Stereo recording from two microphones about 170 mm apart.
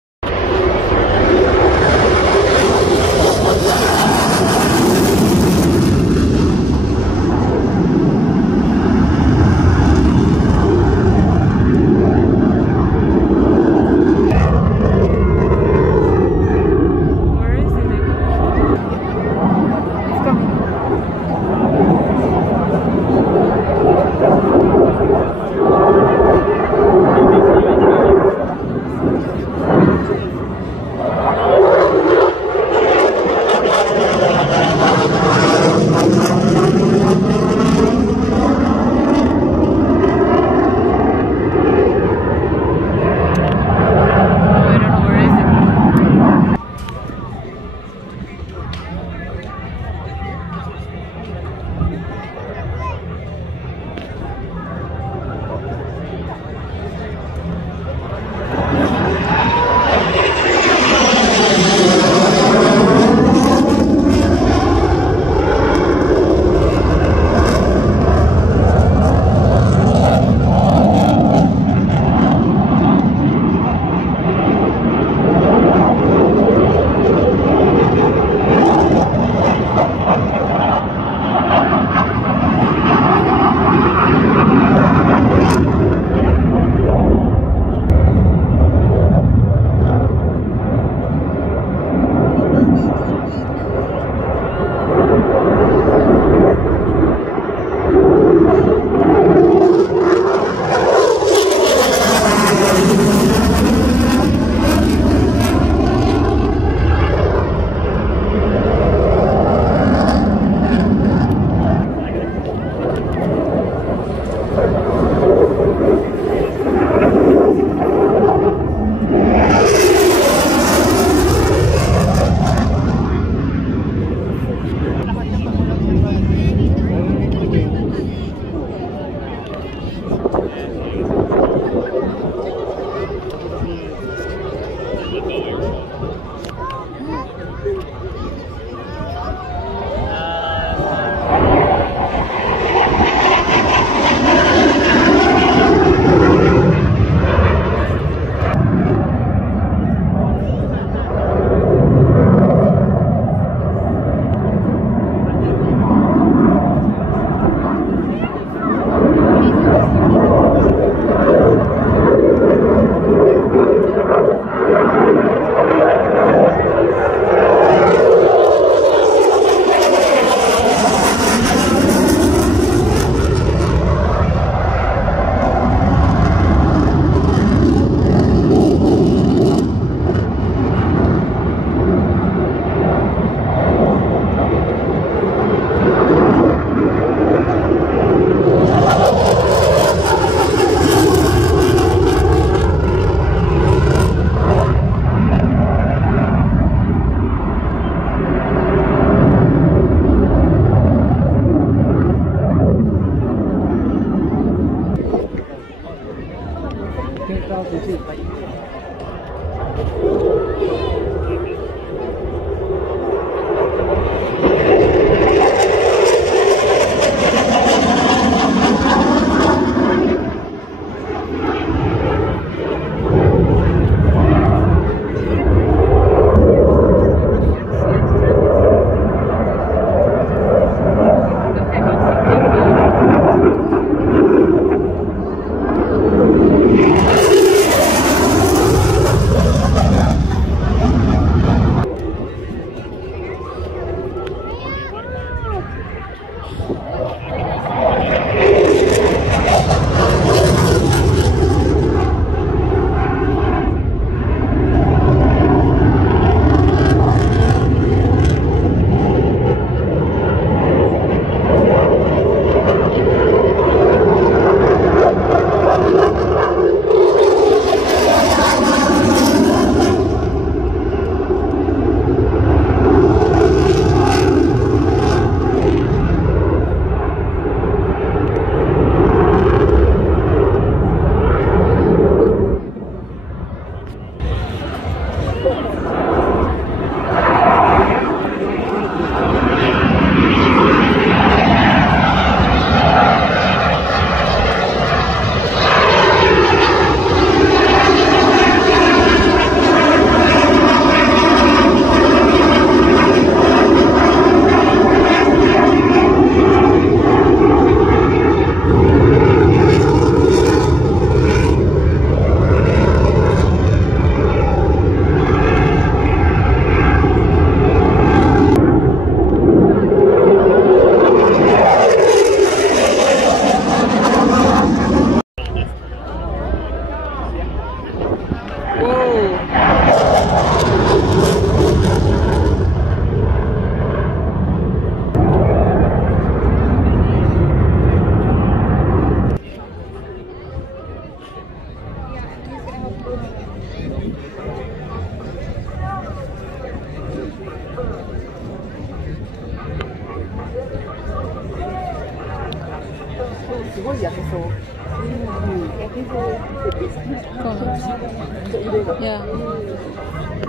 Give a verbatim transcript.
すごい痩せそう。うん。Yeah.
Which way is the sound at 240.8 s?
Centre (ahead or behind).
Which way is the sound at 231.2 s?
5° left (ahead or behind).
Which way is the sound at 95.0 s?
20° left (ahead or behind).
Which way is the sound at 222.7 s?
10° left (ahead or behind).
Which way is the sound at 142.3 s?
40° left (ahead or behind).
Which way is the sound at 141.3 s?
40° left (ahead or behind).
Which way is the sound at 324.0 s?
25° right (ahead or behind).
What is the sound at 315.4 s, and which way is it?
Vehicle, 5° left (ahead or behind).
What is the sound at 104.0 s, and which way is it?
Vehicle, 10° left (ahead or behind).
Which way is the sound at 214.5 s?
45° left (ahead or behind).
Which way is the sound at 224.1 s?
5° left (ahead or behind).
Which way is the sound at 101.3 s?
30° left (ahead or behind).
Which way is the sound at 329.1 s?
55° left (ahead or behind).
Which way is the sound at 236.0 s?
20° right (ahead or behind).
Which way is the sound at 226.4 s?
20° left (ahead or behind).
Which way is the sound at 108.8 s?
15° right (ahead or behind).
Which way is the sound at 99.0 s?
10° left (ahead or behind).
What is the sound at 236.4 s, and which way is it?
Vehicle, 35° right (ahead or behind).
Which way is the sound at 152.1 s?
15° left (ahead or behind).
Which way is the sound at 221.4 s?
10° left (ahead or behind).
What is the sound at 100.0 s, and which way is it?
Vehicle, 15° left (ahead or behind).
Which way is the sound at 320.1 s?
25° right (ahead or behind).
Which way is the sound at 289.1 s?
Centre (ahead or behind).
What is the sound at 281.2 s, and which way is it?
Vehicle, 5° right (ahead or behind).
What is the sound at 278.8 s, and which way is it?
Vehicle, centre (ahead or behind).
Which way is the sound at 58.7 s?
25° left (ahead or behind).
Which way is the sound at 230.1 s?
15° left (ahead or behind).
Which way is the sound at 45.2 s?
20° right (ahead or behind).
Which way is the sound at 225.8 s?
Centre (ahead or behind).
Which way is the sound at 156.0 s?
20° left (ahead or behind).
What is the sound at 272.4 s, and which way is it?
Vehicle, 5° left (ahead or behind).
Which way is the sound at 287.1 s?
10° left (ahead or behind).